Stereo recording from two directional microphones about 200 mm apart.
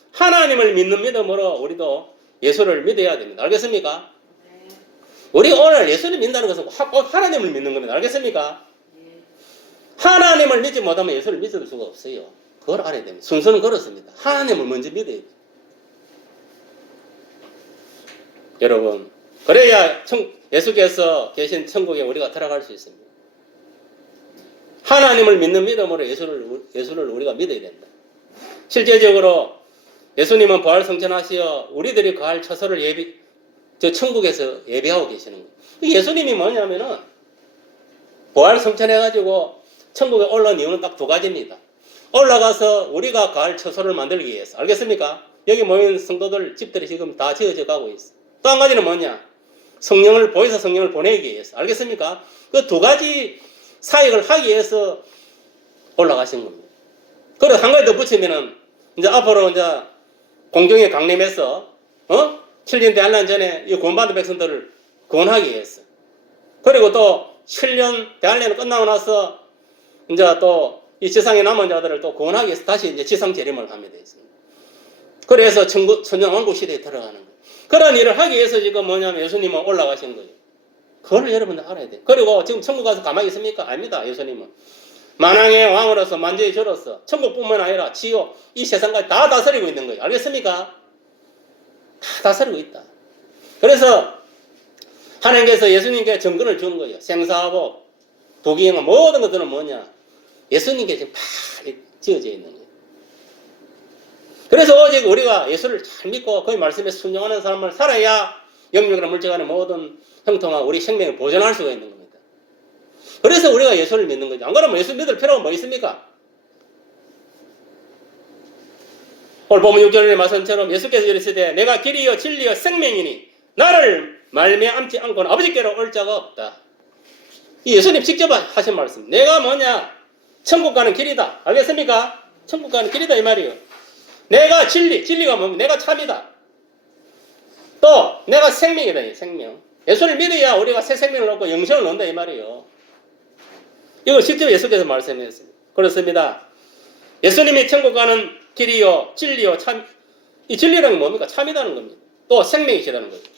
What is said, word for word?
하나님을 믿는 믿음으로 우리도 예수를 믿어야 됩니다. 알겠습니까? 네. 우리 오늘 예수를 믿는다는 것은 꼭 하나님을 믿는 겁니다. 알겠습니까? 네. 하나님을 믿지 못하면 예수를 믿을 수가 없어요. 그걸 알아야 됩니다. 순서는 그렇습니다. 하나님을 먼저 믿어야 돼요. 여러분, 그래야 청, 예수께서 계신 천국에 우리가 들어갈 수 있습니다. 하나님을 믿는 믿음으로 예수를, 예수를 우리가 믿어야 된다. 실제적으로 예수님은 부활 성천하시어 우리들이 거할 처소를 예비, 저 천국에서 예비하고 계시는 거예요. 예수님이 뭐냐면은 부활 성천해가지고 천국에 올라온 이유는 딱 두 가지입니다. 올라가서 우리가 거할 처소를 만들기 위해서. 알겠습니까? 여기 모인 성도들 집들이 지금 다 지어져 가고 있어. 또 한 가지는 뭐냐? 성령을, 보혜사 성령을 보내기 위해서. 알겠습니까? 그 두 가지 사역을 하기 위해서 올라가신 겁니다. 그리고 한 가지 더 붙이면은, 이제 앞으로 이제 공중에 강림해서, 어? 칠 년 대환란 전에 이 구원받은 백성들을 구원하기 위해서. 그리고 또 칠 년 대환란이 끝나고 나서 이제 또 이 지상에 남은 자들을 또 구원하기 위해서 다시 이제 지상 재림을 하게 되어 있습니다. 그래서 천국, 천년왕국 시대에 들어가는 거예요. 그런 일을 하기 위해서 지금 뭐냐면 예수님은 올라가신 거예요. 그걸 여러분들 알아야 돼요. 그리고 지금 천국 가서 가만히 있습니까? 아닙니다. 예수님은 만왕의 왕으로서 만주의 주로서 천국뿐만 아니라 지옥, 이 세상까지 다 다스리고 있는 거예요. 알겠습니까? 다 다스리고 있다. 그래서 하나님께서 예수님께 정권을 준 거예요. 생사복, 부귀영화 모든 것들은 뭐냐? 예수님께 지금 다 지어져 있는 거예요. 그래서 오직 우리가 예수를 잘 믿고 그의 말씀에 순종하는 삶을 살아야 영육이나 물질간의 모든 형통과 우리 생명을 보존할 수가 있는 겁니다. 그래서 우리가 예수를 믿는 거죠. 안 그러면 예수 믿을 필요가 뭐 있습니까? 오늘 보면 육 절의 말씀처럼 예수께서 이르시되 내가 길이요 진리요 생명이니 나를 말미암지 않고는 아버지께로 올 자가 없다. 이 예수님 직접 하신 말씀. 내가 뭐냐? 천국 가는 길이다. 알겠습니까? 천국 가는 길이다 이 말이에요. 내가 진리, 진리가 뭡니까? 내가 참이다. 또 내가 생명이다. 이 생명. 예수를 믿어야 우리가 새 생명을 얻고 영생을 얻는다 이 말이에요. 이거 직접 예수께서 말씀했습니다. 그렇습니다. 예수님이 천국 가는 길이요 진리요 참, 이 진리라는 게 뭡니까? 참이다는 겁니다. 또 생명이시라는 거죠.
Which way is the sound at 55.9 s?
15° right (ahead or behind).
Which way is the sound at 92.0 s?
20° right (ahead or behind).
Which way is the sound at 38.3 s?
20° right (ahead or behind).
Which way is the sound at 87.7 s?
20° right (ahead or behind).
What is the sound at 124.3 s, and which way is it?
A man's voice, 25° right (ahead or behind).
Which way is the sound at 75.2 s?
15° right (ahead or behind).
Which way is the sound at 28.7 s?
20° right (ahead or behind).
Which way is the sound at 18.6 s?
20° right (ahead or behind).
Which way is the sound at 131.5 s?
20° right (ahead or behind).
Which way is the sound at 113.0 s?
20° right (ahead or behind).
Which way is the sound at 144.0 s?
20° right (ahead or behind).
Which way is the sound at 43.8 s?
15° right (ahead or behind).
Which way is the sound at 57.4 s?
15° right (ahead or behind).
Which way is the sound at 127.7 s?
20° right (ahead or behind).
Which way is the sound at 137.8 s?
20° right (ahead or behind).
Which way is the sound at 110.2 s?
20° right (ahead or behind).